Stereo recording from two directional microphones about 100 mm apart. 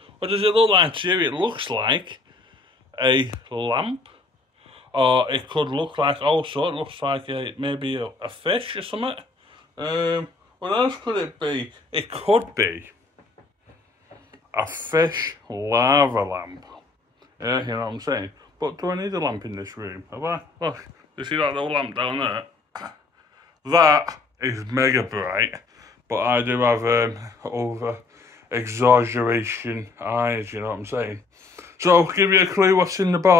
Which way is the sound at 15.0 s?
40° right (ahead or behind).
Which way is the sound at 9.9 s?
50° right (ahead or behind).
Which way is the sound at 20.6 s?
40° right (ahead or behind).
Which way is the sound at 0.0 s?
70° right (ahead or behind).